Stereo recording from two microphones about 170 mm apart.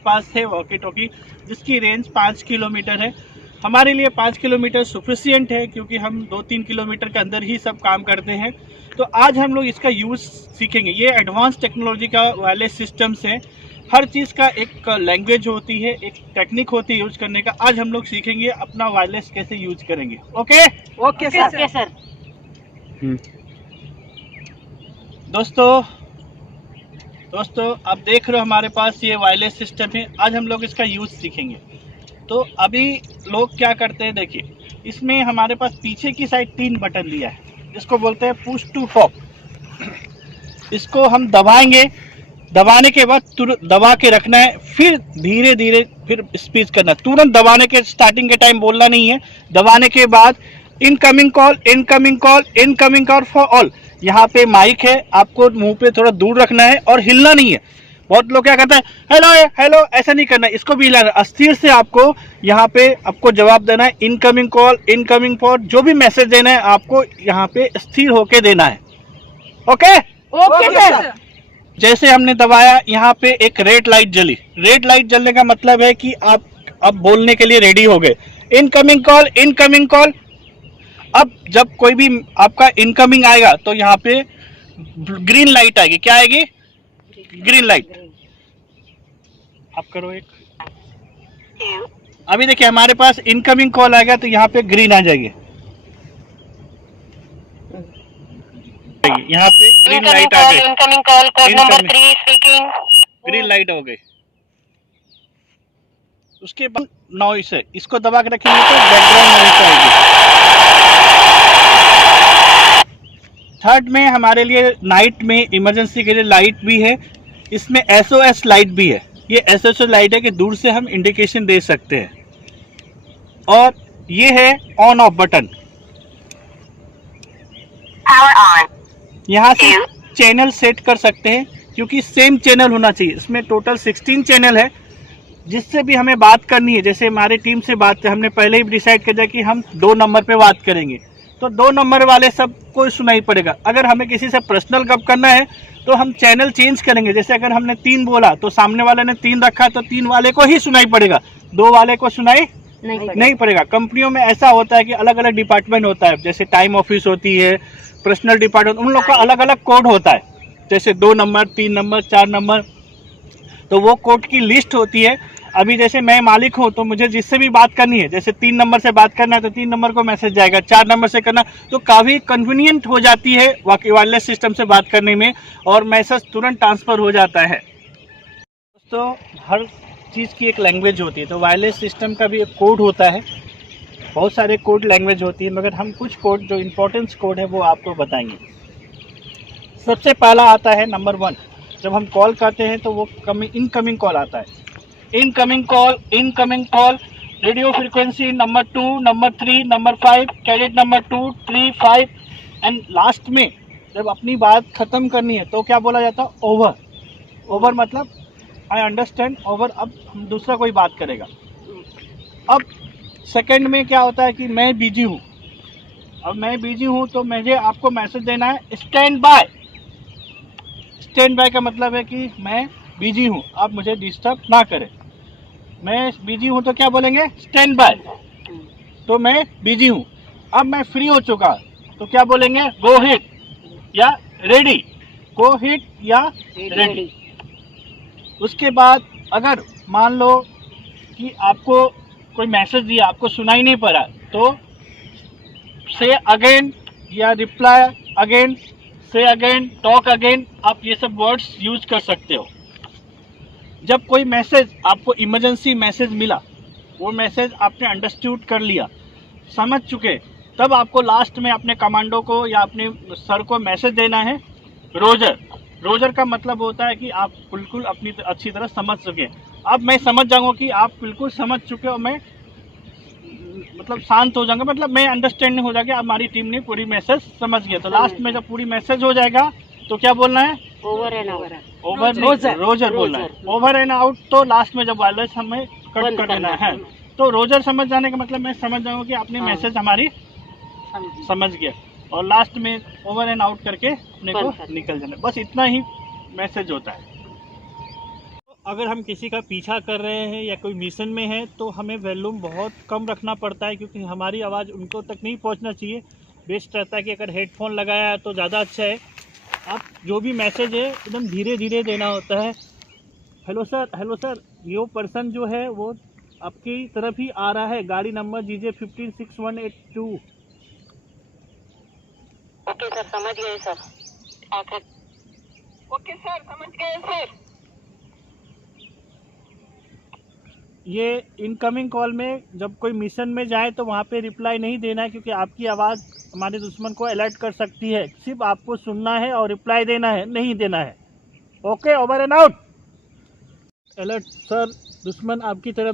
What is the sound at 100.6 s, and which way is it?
Speech, 15° right (ahead or behind).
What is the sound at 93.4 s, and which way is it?
Speech, 20° right (ahead or behind).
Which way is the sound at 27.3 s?
25° right (ahead or behind).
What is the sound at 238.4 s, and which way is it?
A man's voice, 30° right (ahead or behind).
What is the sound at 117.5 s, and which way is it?
Speech, 25° right (ahead or behind).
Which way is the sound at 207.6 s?
20° right (ahead or behind).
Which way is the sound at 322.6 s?
10° right (ahead or behind).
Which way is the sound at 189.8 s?
40° right (ahead or behind).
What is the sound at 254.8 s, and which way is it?
A man's voice, 25° right (ahead or behind).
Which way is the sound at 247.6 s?
25° right (ahead or behind).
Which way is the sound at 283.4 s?
25° right (ahead or behind).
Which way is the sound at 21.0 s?
Centre (ahead or behind).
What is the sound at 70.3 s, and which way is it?
Speech, 20° left (ahead or behind).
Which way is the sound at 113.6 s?
30° right (ahead or behind).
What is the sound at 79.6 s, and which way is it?
Speech, 10° right (ahead or behind).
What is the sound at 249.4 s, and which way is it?
Speech, 5° right (ahead or behind).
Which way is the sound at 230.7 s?
25° right (ahead or behind).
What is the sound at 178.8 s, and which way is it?
Speech, 30° right (ahead or behind).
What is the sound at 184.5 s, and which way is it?
Speech, 30° right (ahead or behind).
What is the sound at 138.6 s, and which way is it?
A man's voice, 10° right (ahead or behind).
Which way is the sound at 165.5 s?
25° right (ahead or behind).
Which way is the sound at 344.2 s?
90° right.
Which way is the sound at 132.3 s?
20° right (ahead or behind).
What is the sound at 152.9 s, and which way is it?
Speech, 20° left (ahead or behind).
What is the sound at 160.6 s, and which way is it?
Speech, 20° right (ahead or behind).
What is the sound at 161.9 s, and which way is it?
A man's voice, 10° right (ahead or behind).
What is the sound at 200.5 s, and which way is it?
Speech, 30° right (ahead or behind).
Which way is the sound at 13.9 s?
25° right (ahead or behind).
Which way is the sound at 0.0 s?
30° right (ahead or behind).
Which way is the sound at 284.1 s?
10° right (ahead or behind).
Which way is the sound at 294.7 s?
30° right (ahead or behind).